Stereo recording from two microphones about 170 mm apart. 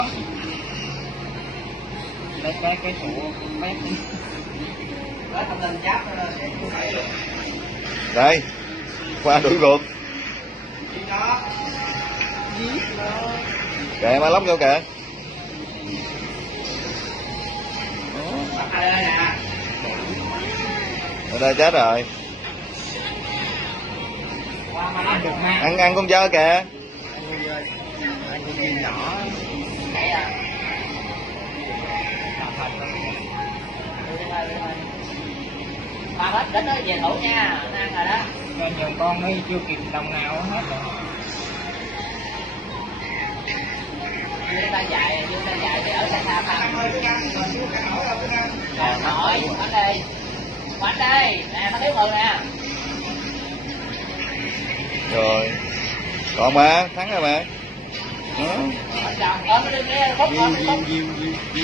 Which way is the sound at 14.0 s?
Centre (ahead or behind).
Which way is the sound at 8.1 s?
5° left (ahead or behind).